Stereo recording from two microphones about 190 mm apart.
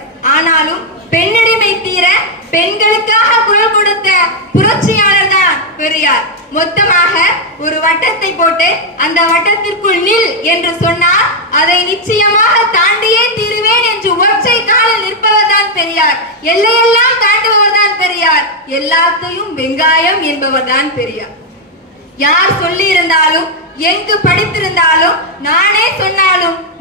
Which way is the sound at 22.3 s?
50° left (ahead or behind).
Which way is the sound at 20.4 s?
50° left (ahead or behind).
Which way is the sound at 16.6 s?
45° left (ahead or behind).